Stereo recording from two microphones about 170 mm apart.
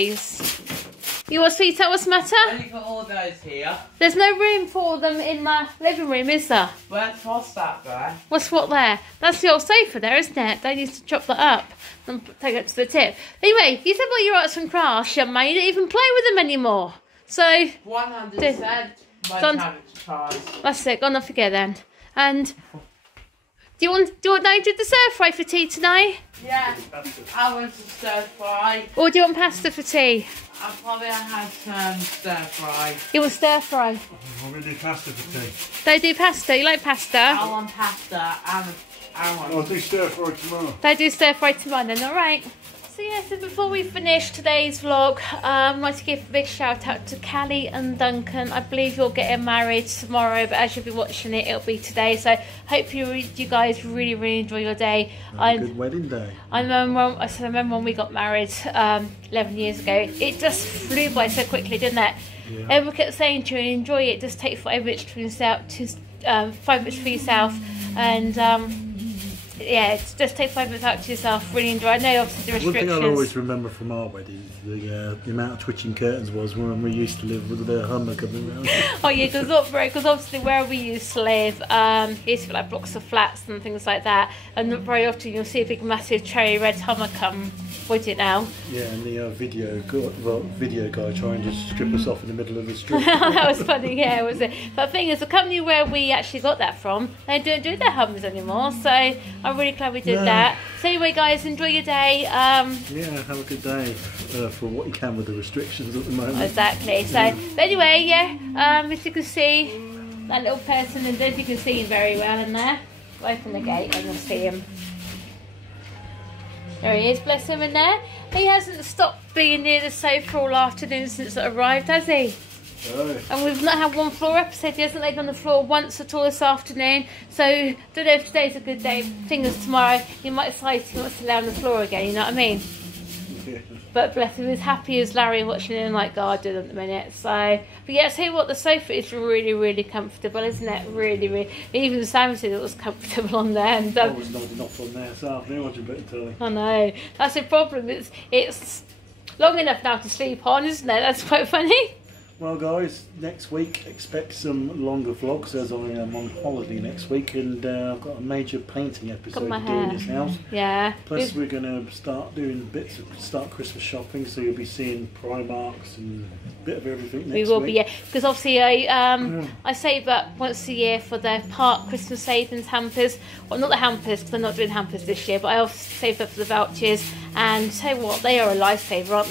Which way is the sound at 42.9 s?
Centre (ahead or behind).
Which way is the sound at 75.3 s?
20° right (ahead or behind).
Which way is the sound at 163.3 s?
15° right (ahead or behind).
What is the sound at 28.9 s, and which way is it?
A woman's voice, 10° left (ahead or behind).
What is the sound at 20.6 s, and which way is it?
A woman's voice, centre (ahead or behind).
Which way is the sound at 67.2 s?
Centre (ahead or behind).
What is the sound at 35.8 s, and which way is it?
A woman's voice, centre (ahead or behind).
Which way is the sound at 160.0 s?
20° right (ahead or behind).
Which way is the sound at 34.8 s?
30° left (ahead or behind).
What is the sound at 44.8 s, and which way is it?
A woman's voice, centre (ahead or behind).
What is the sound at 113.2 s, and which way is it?
Speech, 20° left (ahead or behind).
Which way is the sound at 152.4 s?
15° right (ahead or behind).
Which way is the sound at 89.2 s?
25° right (ahead or behind).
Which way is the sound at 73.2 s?
15° right (ahead or behind).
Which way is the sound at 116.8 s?
25° left (ahead or behind).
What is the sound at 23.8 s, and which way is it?
A woman's voice, centre (ahead or behind).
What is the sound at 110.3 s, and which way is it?
A woman's voice, 30° left (ahead or behind).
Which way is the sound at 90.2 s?
25° right (ahead or behind).